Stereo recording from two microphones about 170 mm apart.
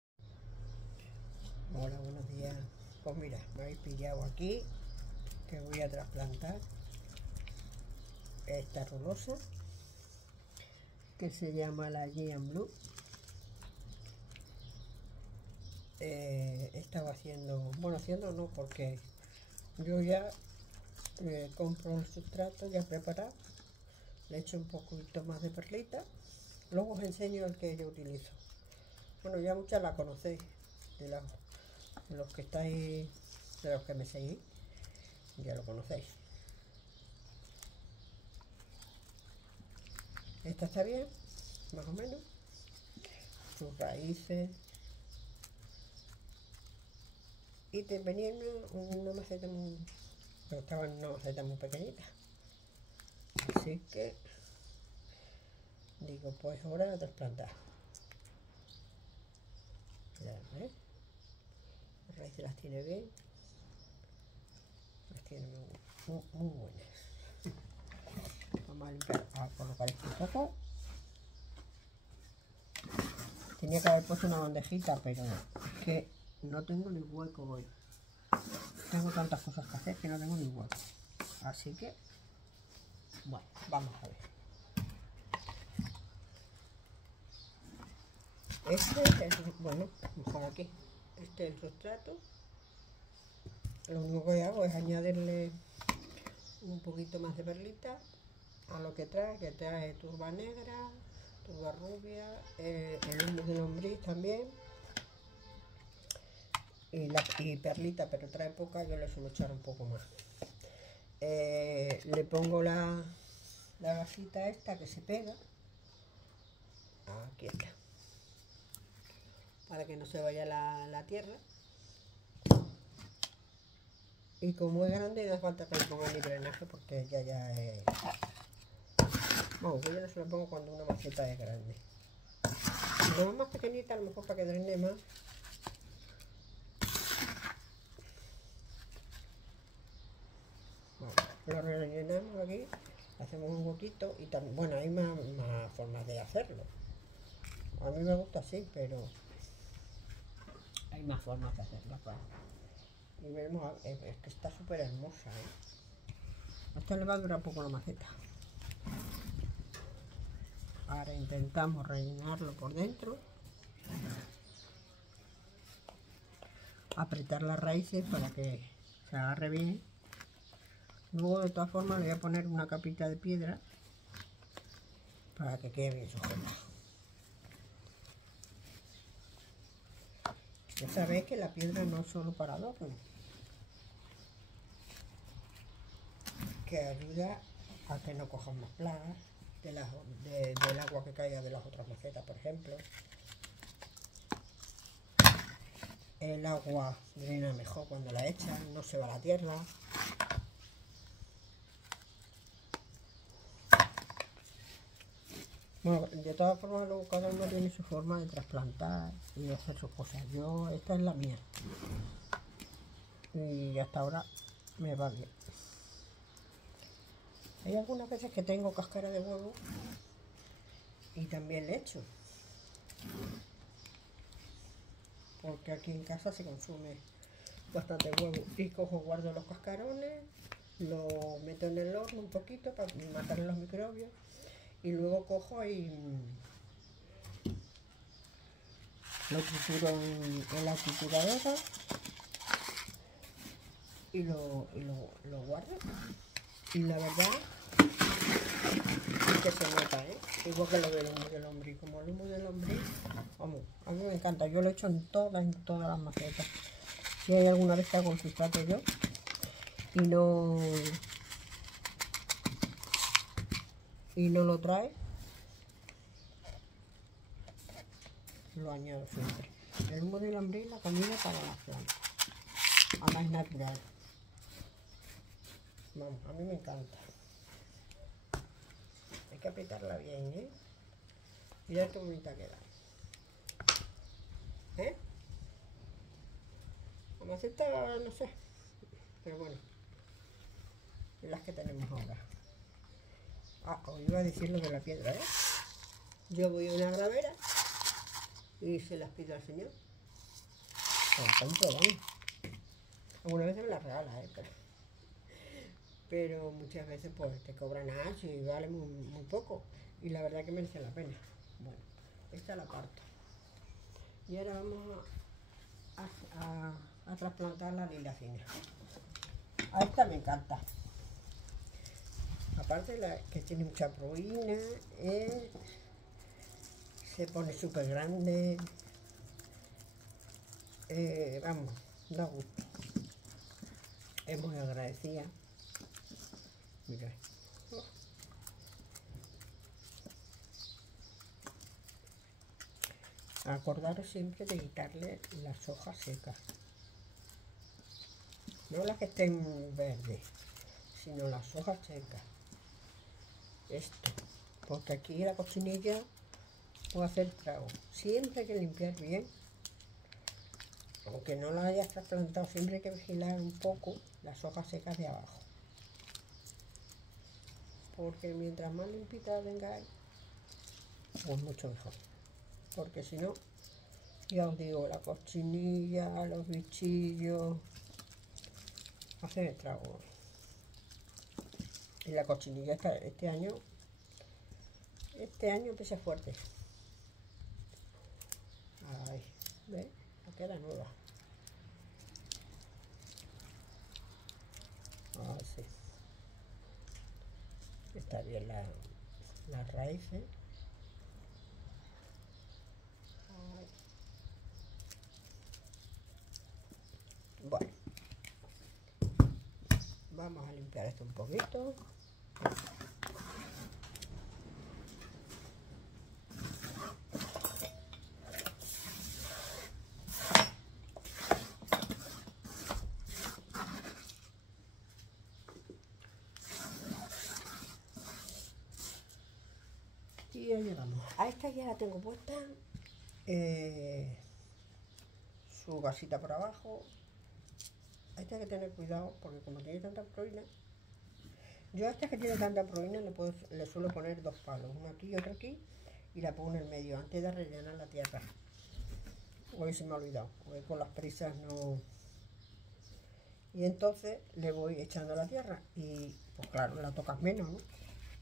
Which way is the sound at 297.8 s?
10° right (ahead or behind).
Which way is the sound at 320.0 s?
35° right (ahead or behind).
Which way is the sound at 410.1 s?
40° right (ahead or behind).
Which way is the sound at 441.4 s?
45° right (ahead or behind).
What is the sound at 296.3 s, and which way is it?
Speech, 50° right (ahead or behind).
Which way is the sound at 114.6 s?
40° right (ahead or behind).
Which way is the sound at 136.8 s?
35° left (ahead or behind).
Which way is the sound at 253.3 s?
40° right (ahead or behind).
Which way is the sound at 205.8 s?
45° right (ahead or behind).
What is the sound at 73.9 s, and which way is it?
Speech, 30° right (ahead or behind).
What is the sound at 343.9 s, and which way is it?
Speech, 40° right (ahead or behind).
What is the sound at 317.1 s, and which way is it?
Speech, 35° right (ahead or behind).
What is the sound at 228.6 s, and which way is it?
Speech, 45° right (ahead or behind).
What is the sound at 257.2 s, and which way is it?
Speech, 30° right (ahead or behind).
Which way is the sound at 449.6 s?
45° right (ahead or behind).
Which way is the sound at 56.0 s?
40° right (ahead or behind).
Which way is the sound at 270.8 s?
10° right (ahead or behind).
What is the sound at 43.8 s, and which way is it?
Speech, 40° right (ahead or behind).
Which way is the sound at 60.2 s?
40° right (ahead or behind).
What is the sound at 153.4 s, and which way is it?
Speech, 40° right (ahead or behind).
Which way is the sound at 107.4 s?
45° right (ahead or behind).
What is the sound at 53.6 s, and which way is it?
Speech, 40° right (ahead or behind).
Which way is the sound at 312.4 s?
45° right (ahead or behind).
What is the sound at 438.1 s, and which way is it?
Speech, 45° right (ahead or behind).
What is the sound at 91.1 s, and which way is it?
Speech, 50° right (ahead or behind).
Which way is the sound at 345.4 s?
40° right (ahead or behind).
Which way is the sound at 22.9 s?
45° right (ahead or behind).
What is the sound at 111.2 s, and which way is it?
Speech, 40° right (ahead or behind).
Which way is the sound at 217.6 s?
30° right (ahead or behind).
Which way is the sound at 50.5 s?
45° right (ahead or behind).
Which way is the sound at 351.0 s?
45° right (ahead or behind).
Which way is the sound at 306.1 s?
45° right (ahead or behind).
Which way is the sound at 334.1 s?
40° right (ahead or behind).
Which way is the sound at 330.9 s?
40° right (ahead or behind).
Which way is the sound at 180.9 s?
45° right (ahead or behind).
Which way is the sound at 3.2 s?
45° right (ahead or behind).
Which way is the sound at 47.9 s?
40° right (ahead or behind).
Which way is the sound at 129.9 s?
50° right (ahead or behind).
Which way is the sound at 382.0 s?
40° right (ahead or behind).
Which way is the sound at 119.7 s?
50° right (ahead or behind).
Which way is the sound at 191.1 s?
45° right (ahead or behind).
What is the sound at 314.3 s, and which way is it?
Speech, 40° right (ahead or behind).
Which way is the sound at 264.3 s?
35° right (ahead or behind).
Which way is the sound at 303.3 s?
45° right (ahead or behind).